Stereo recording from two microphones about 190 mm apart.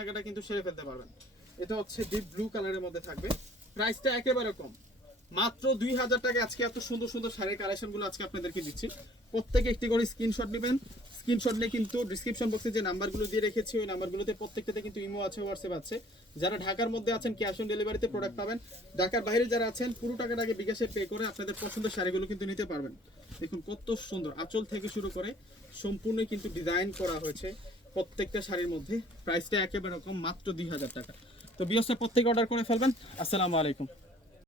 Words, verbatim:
কেনাকাটা কিন্তু সেরে ফেলতে পারবেন। এটা হচ্ছে ডিপ ব্লু কালারের মধ্যে থাকবে, প্রাইসটা একেবারে কম, মাত্র দুই হাজার টাকা। আজকে এত সুন্দর সুন্দর শাড়ির কালেকশনগুলো আজকে আপনাদেরকে দিচ্ছি। প্রত্যেকে একটি করে স্ক্রিনশট নেবেন, স্ক্রিনশট নিয়ে কিন্তু ডিসক্রিপশন বক্সে যে নাম্বারগুলো দিয়ে রেখেছি ওই নাম্বারগুলোতে প্রত্যেকটাতে কিন্তু ইমো আছে, হোয়াটসঅ্যাপ আছে। যারা ঢাকার মধ্যে আছেন ক্যাশ অন ডেলিভারিতে প্রোডাক্ট পাবেন, ঢাকার বাইরে যারা আছেন পুরো টাকাটা আগে বিকাশে পে করে আপনাদের পছন্দের শাড়িগুলো কিন্তু নিতে পারবেন। দেখুন কত সুন্দর, আঁচল থেকে শুরু করে সম্পূর্ণ কিন্তু ডিজাইন করা হয়েছে প্রত্যেকটা শাড়ির মধ্যে। প্রাইসটা একেবারে কম, মাত্র দুই হাজার টাকা। তো বিয়সে প্রত্যেকে অর্ডার করে ফেলবেন। আসসালামু আলাইকুম।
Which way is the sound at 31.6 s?
30° left (ahead or behind).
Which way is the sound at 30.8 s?
10° left (ahead or behind).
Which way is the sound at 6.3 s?
20° left (ahead or behind).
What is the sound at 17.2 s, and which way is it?
Speech, 25° left (ahead or behind).